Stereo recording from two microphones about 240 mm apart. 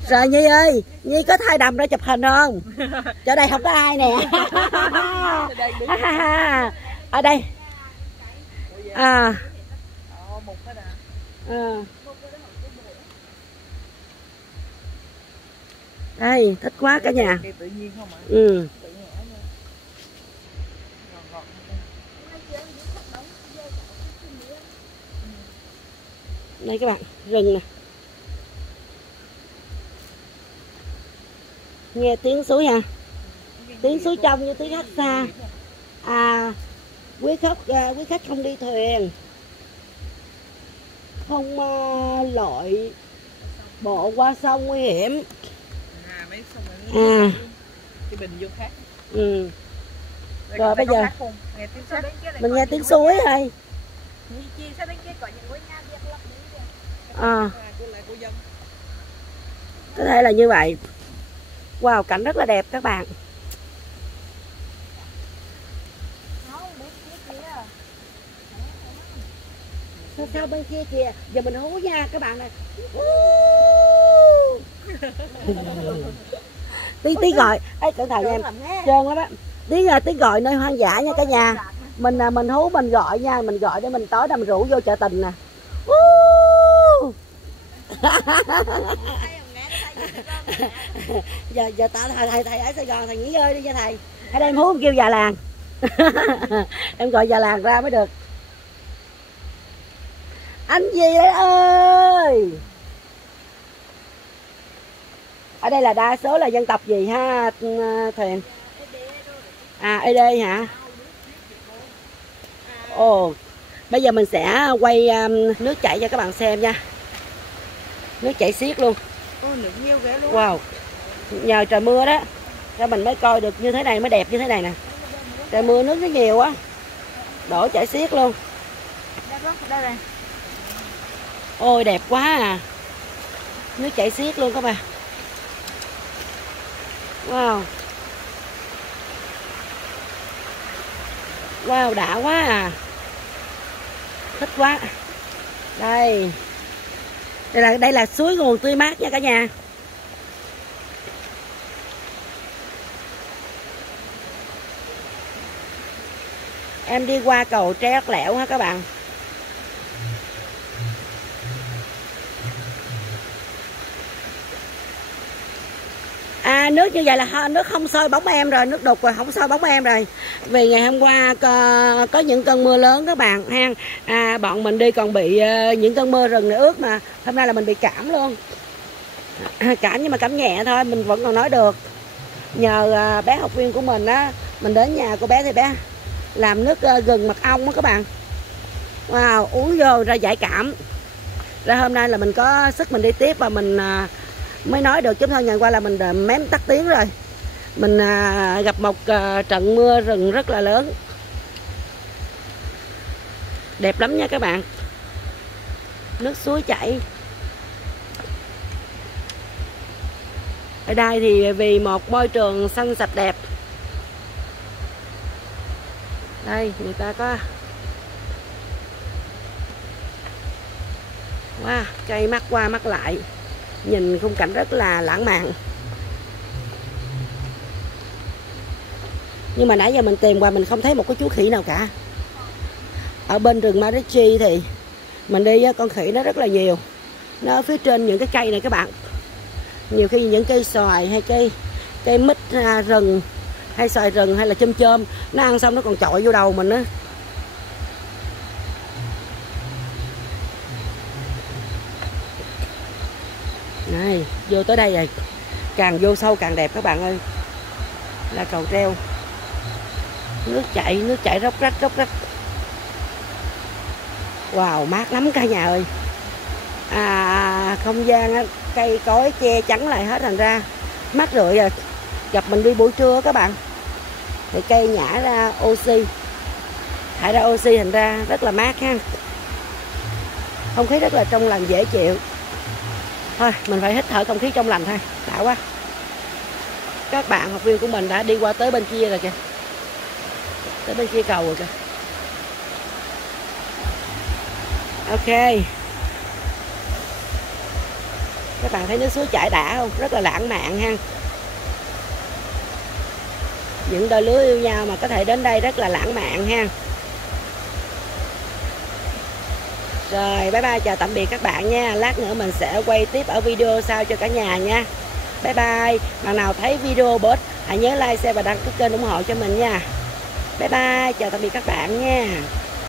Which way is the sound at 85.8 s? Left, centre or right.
Centre.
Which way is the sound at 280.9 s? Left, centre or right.
Centre.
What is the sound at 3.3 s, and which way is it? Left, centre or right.
A woman's voice, centre.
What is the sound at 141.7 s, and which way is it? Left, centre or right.
Speech, centre.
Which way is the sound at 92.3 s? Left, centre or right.
Left.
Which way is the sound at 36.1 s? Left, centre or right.
Left.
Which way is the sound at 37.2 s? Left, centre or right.
Left.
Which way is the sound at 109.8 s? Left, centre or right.
Centre.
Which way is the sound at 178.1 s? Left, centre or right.
Right.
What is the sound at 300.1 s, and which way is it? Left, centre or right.
Speech, centre.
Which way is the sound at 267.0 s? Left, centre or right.
Centre.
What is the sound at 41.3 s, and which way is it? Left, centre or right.
Speech, left.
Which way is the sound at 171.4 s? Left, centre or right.
Left.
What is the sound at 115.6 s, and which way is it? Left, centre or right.
Speech, centre.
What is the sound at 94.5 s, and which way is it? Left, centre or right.
Speech, centre.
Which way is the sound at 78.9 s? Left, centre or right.
Centre.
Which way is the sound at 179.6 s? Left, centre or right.
Centre.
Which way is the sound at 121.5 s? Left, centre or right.
Centre.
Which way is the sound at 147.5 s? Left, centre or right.
Centre.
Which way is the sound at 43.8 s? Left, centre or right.
Left.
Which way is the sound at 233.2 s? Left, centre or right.
Centre.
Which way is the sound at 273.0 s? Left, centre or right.
Centre.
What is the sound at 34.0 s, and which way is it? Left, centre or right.
A woman's voice, left.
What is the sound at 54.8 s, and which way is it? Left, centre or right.
Speech, centre.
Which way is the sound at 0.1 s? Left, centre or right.
Centre.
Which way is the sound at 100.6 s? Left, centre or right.
Centre.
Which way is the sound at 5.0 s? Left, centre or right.
Centre.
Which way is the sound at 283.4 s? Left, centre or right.
Centre.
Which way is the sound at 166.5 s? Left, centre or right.
Centre.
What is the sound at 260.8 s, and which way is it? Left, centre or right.
Speech, centre.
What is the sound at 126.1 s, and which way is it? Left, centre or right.
Speech, centre.